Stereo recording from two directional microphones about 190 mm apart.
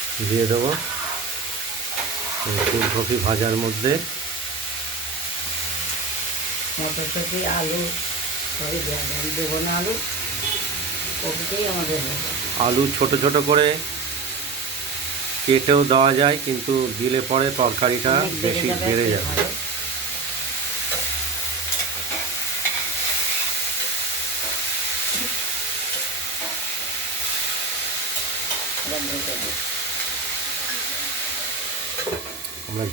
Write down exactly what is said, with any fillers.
দিয়ে দেবো ফুলকপি ভাজার মধ্যে। মটরশুঁটি আলু সবই দেবো না, আলু কপিটাই আমাদের আলু ছোট ছোট করে কেটেও দেওয়া যায়, কিন্তু দিলে পরে তরকারিটা বেশি বেড়ে যাবে। আমরা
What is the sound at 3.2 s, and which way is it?
Speech, 35° right (ahead or behind).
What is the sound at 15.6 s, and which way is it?
Speech, 30° right (ahead or behind).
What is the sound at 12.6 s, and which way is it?
Speech, 35° right (ahead or behind).